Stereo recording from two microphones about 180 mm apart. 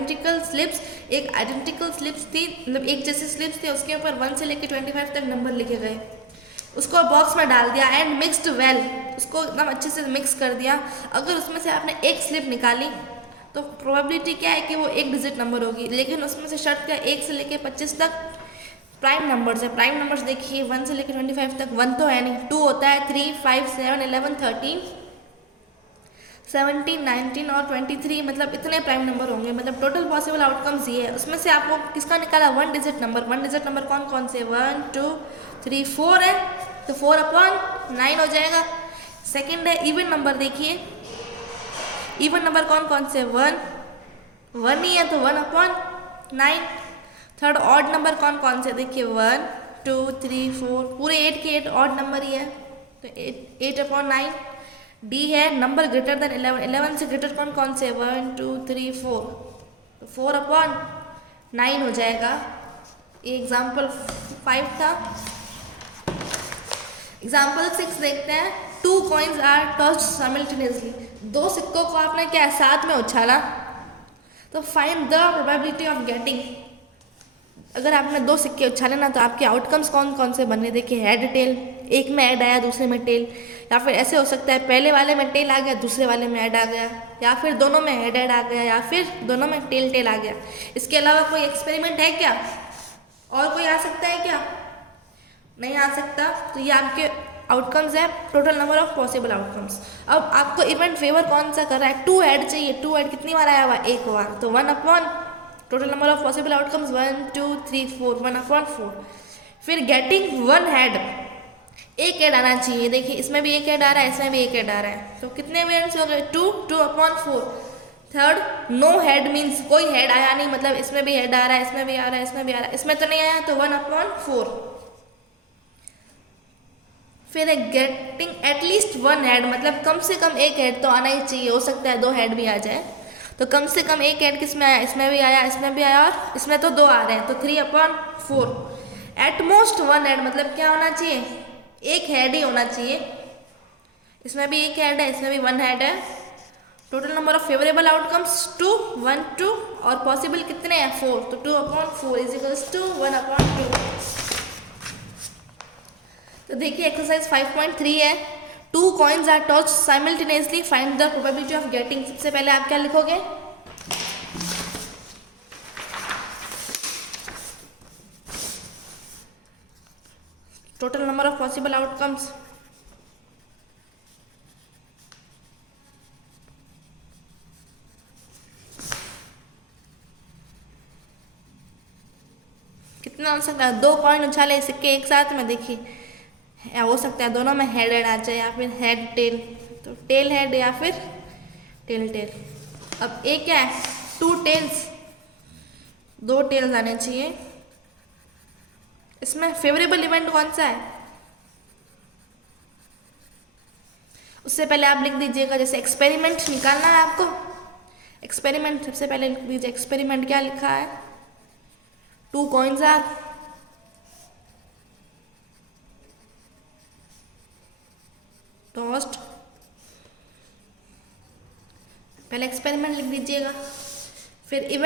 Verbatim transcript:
Identical slips एक identical slips थी, मतलब एक जैसे स्लिप्स थे, उसके ऊपर वन से लेकर ट्वेंटी फाइव तक नंबर लिखे गए। उसको बॉक्स में डाल दिया एंड मिक्स्ड वेल, उसको एकदम अच्छे से मिक्स कर दिया। अगर उसमें से आपने एक स्लिप निकाली तो प्रोबेबिलिटी क्या है कि वो एक डिजिट नंबर होगी, लेकिन उसमें से शर्त क्या, एक से लेकर पच्चीस तक प्राइम नंबर्स है। प्राइम नंबर्स देखिए वन से लेकर ट्वेंटी फाइव तक, वन तो है नहीं, टू होता है, three, five, seven, eleven, thirteen, seventeen, nineteen और ट्वेंटी थ्री, मतलब इतने प्राइम नंबर होंगे। मतलब टोटल पॉसिबल आउटकम्स ये है। उसमें से आपको किसका निकाला, one digit number. One digit number कौन कौन से, वन, टू, थ्री, फोर है, तो फोर अपॉन नाइन हो जाएगा। सेकेंड है इवन नंबर, देखिए इवन नंबर कौन कौन से, वन, वन ही है तो one upon nine. Third odd number कौन कौन से, देखिए वन, टू, थ्री, फोर, पूरे एट के एट ऑड नंबर ही है तो eight eight upon nine. D है number greater than eleven, eleven से ग्रेटर कौन कौन से, वन, टू, थ्री, फोर, तो फोर अपॉन नाइन हो जाएगा। ये एग्जाम्पल फाइव था। एग्जाम्पल सिक्स देखते हैं। Two coins are tossed simultaneously, दो सिक्कों को आपने क्या साथ में उछाला, तो find the probability of getting. अगर आपने दो सिक्के उछाले ना तो आपके आउटकम्स कौन कौन से बने, देखिए हेड टेल, एक में ऐड आया दूसरे में टेल, या फिर ऐसे हो सकता है पहले वाले में टेल आ गया दूसरे वाले में ऐड आ गया, या फिर दोनों में हेड ऐड आ गया, या फिर दोनों में टेल टेल आ गया। इसके अलावा कोई एक्सपेरिमेंट है क्या, और कोई आ सकता है क्या, नहीं आ सकता। तो ये आपके आउटकम्स है, total number of possible outcomes. अब आपको इवेंट फेवर कौन सा कर रहा है, टू हेड चाहिए, टू हेड कितनी बार आया हुआ, एक बार, तो one upon total number of possible outcomes one, to, three, four, one upon four. फिर गेटिंग वन हेड, एक हेड आना चाहिए, देखिए इसमें भी एक हेड आ रहा है, इसमें भी एक हेड आ रहा है, तो कितने वेरिएंट्स हो गए, to, two upon four. Third no head means कोई हेड आया नहीं, मतलब इसमें भी हेड आ रहा है, इसमें भी आ रहा है, इसमें भी आ रहा है, इसमें तो नहीं आया, तो वन अपॉन फोर। फिर एक गेटिंग एटलीस्ट वन हेड, मतलब कम से कम एक हेड तो आना ही चाहिए, हो सकता है दो हेड भी आ जाए, तो कम से कम एक हेड किस में आया, इसमें भी आया, इसमें भी आया, और इसमें तो दो आ रहे हैं, तो three upon four. At most one head, मतलब क्या होना चाहिए, एक हेड ही होना चाहिए, इसमें भी एक हेड है, इसमें भी वन हेड है। Total number of favourable outcomes to, one, to, और पॉसिबल कितने हैं, फोर, तो two upon four is equals to one upon two. तो देखिए एक्सरसाइज फाइव पॉइंट थ्री है। Two coins are tossed simultaneously, find the probability of getting. सबसे पहले आप क्या लिखोगे, total number of possible outcomes, कितना हो सकता है, दो कॉइन उछाले सिक्के एक साथ में, देखिए हो सकता है दोनों में हेड हेड आ जाए, या फिर हेड टेल, तो टेल हेड या फिर टेल टेल। अब एक क्या है, टू टेल्स, दो टेल्स आने चाहिए। इसमें फेवरेबल इवेंट कौन सा है, उससे पहले आप लिख दीजिएगा, जैसे एक्सपेरिमेंट निकालना है आपको, एक्सपेरिमेंट सबसे पहले लिख दीजिए। एक्सपेरिमेंट क्या लिखा है, टू कॉइन्स आर टॉस्ड, पहले एक्सपेरिमेंट लिख दीजिएगा। फिर इवेंट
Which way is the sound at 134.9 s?
55° right (ahead or behind).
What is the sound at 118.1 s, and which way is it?
A woman's voice, 55° right (ahead or behind).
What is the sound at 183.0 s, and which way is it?
A woman's voice, 55° right (ahead or behind).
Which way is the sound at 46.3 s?
65° right (ahead or behind).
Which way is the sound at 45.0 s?
60° right (ahead or behind).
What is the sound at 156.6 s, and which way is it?
A woman's voice, 55° right (ahead or behind).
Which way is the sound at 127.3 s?
60° right (ahead or behind).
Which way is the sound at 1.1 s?
60° right (ahead or behind).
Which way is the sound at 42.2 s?
60° right (ahead or behind).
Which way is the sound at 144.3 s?
60° right (ahead or behind).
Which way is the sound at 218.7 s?
55° right (ahead or behind).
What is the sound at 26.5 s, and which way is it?
A woman's voice, 55° right (ahead or behind).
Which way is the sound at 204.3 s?
60° right (ahead or behind).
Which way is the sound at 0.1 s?
60° right (ahead or behind).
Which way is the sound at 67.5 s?
60° right (ahead or behind).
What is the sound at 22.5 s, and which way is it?
A woman's voice, 60° right (ahead or behind).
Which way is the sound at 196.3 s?
60° right (ahead or behind).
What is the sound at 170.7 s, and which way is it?
A woman's voice, 60° right (ahead or behind).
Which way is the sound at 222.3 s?
55° right (ahead or behind).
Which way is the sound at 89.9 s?
55° right (ahead or behind).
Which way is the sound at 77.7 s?
55° right (ahead or behind).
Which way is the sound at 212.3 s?
55° right (ahead or behind).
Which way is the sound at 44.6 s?
65° right (ahead or behind).